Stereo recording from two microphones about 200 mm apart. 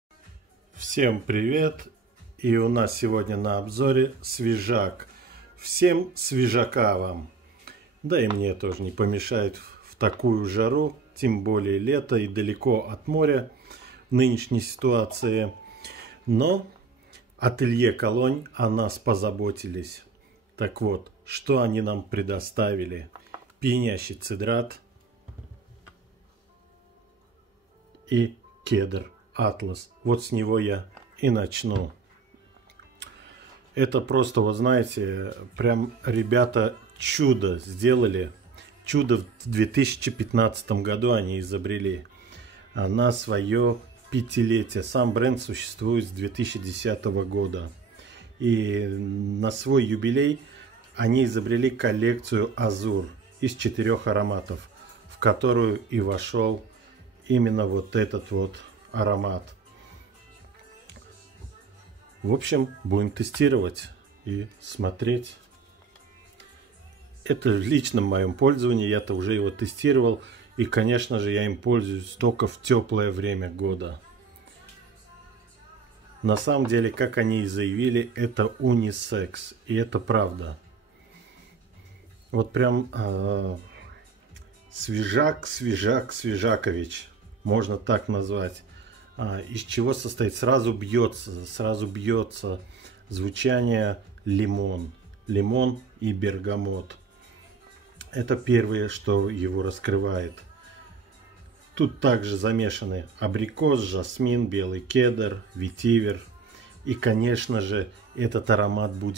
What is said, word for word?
Всем привет! И у нас сегодня на обзоре свежак. Всем свежака вам! Да и мне тоже не помешает в такую жару, тем более лето и далеко от моря в нынешней ситуации. Но ателье Колонь о нас позаботились. Так вот, что они нам предоставили? Пьянящий цедрат и кедр Атлас. Вот с него я и начну. Это просто, вы знаете, прям ребята чудо сделали. Чудо в две тысячи пятнадцатом году они изобрели на свое пятилетие. Сам бренд существует с две тысячи десятого года. И на свой юбилей они изобрели коллекцию Азур из четырех ароматов, в которую и вошел именно вот этот вот аромат. В общем, будем тестировать и смотреть. Это в личном моем пользовании, я-то уже его тестировал. И, конечно же, я им пользуюсь только в теплое время года. На самом деле, как они и заявили, это унисекс. И это правда. Вот прям э, свежак, свежак, свежакович. Можно так назвать. Из чего состоит? Сразу бьется, сразу бьется звучание лимон. Лимон и бергамот. Это первое, что его раскрывает. Тут также замешаны абрикос, жасмин, белый кедр, ветивер. И, конечно же, этот аромат будет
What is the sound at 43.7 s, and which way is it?
Speech, 60° right (ahead or behind).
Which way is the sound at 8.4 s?
50° right (ahead or behind).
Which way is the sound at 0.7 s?
40° right (ahead or behind).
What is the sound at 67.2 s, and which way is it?
Speech, 65° right (ahead or behind).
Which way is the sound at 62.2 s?
65° right (ahead or behind).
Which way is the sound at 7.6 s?
50° right (ahead or behind).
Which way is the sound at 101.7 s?
70° right (ahead or behind).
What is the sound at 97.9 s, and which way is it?
Speech, 65° right (ahead or behind).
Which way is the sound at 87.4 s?
70° right (ahead or behind).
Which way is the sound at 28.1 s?
60° right (ahead or behind).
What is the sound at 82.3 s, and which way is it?
Speech, 65° right (ahead or behind).